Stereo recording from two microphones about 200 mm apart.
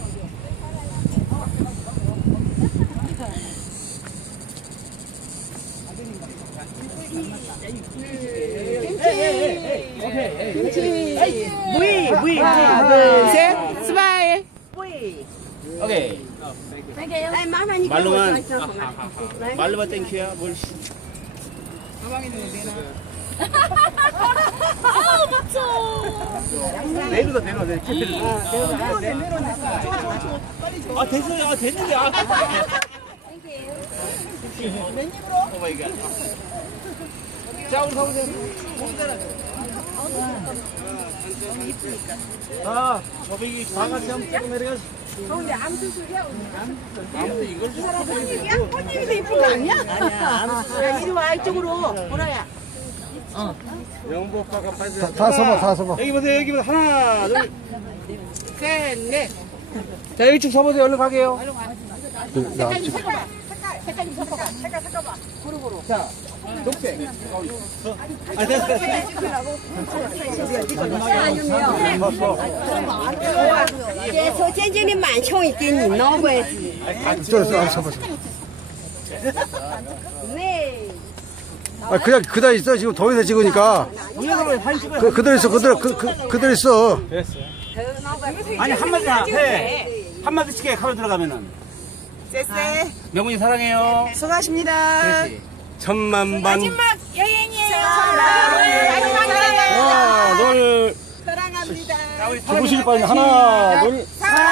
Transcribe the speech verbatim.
V V 하나 둘 셋 스마일 V 오케이哎，麻烦你给我照一张好吗？말로만 땡큐야 뭘? 가방에 넣으면 되나? 아 맞죠. 내려다 내려 내려 내려 내려 내려 줘 빨리 줘. 아 됐어요. 아 됐는데 아. 몇 입으로? 오 마이 갓. 자 우리 가보세요. 아 저기 다 같이 한번 쭉 내려가시. 근데 암수술이야 오늘. 암수 이걸 좀 꽃잎이야? 꽃잎이 이쁜 거 아니야? 아니야 암수. 야 이리 와 이쪽으로 보라야. 어. 영복파가 빠져. 다 서봐 다 서봐. 여기 보세요 여기 보세요 하나 둘 셋 넷. 자 여기 쭉 서보세요 얼른 가게요. 얼른 가. 색깔 좀 섞어봐. 색깔 좀 섞어봐. 색깔 섞어봐. 고루고루. 자 녹색. 아 됐어 됐어.姐，首先这里满冲一点你拿过去。就是啊，什么什么。네. 아 그냥 그대로 있어 지금 동에서 찍으니까. 그 그대로 있어 그대로 그 그 그대로 있어. 아니 한 마디 해. 한 마디씩 해 카로 들어가면은. 쎄쎄. 명훈이 사랑해요. 수고하십니다. 그렇지. 천만 반. 마지막 여행이에요. 하나 둘. 사랑합니다. 주무실 바에 하나 둘.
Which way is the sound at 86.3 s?
Centre (ahead or behind).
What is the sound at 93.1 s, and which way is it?
Speech, 50° right (ahead or behind).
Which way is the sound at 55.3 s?
40° left (ahead or behind).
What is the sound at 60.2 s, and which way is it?
Speech, 50° left (ahead or behind).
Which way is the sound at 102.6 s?
30° right (ahead or behind).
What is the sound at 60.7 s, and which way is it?
Speech, 25° left (ahead or behind).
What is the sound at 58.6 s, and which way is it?
Speech, 45° right (ahead or behind).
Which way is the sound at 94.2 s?
15° right (ahead or behind).